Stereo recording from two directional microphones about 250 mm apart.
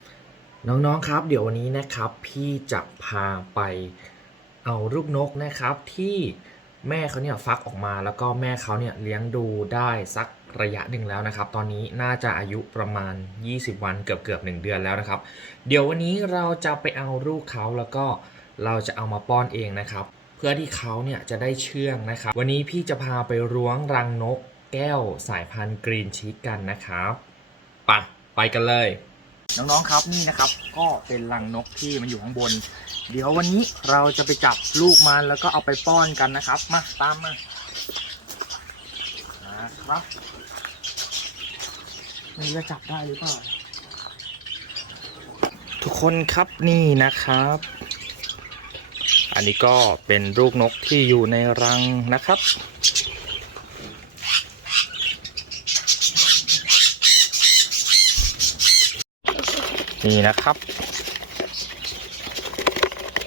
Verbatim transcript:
น้องๆครับเดี๋ยววันนี้นะครับพี่จะพาไปเอาลูกนกนะครับที่แม่เขาเนี่ยฟักออกมาแล้วก็แม่เขาเนี่ยเลี้ยงดูได้สักระยะหนึ่งแล้วนะครับตอนนี้น่าจะอายุประมาณยี่สิบวันเกือบเกือบหนึ่งเดือนแล้วนะครับเดี๋ยววันนี้เราจะไปเอาลูกเขาแล้วก็เราจะเอามาป้อนเองนะครับเพื่อที่เขาเนี่ยจะได้เชื่องนะครับวันนี้พี่จะพาไปล้วงรังนกแก้วสายพันธุ์กรีนชิคกันนะครับไปไปกันเลยน้องๆครับนี่นะครับก็เป็นรังนกที่มันอยู่ข้างบนเดี๋ยววันนี้เราจะไปจับลูกมันแล้วก็เอาไปป้อนกันนะครับมาตามมานะครับนี่จะจับได้หรือเปล่าทุกคนครับนี่นะครับอันนี้ก็เป็นลูกนกที่อยู่ในรังนะครับนี่นะครับ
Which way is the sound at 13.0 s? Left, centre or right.
Left.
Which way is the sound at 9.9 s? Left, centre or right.
Left.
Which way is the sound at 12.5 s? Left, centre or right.
Centre.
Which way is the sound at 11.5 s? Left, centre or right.
Centre.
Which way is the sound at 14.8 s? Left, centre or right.
Centre.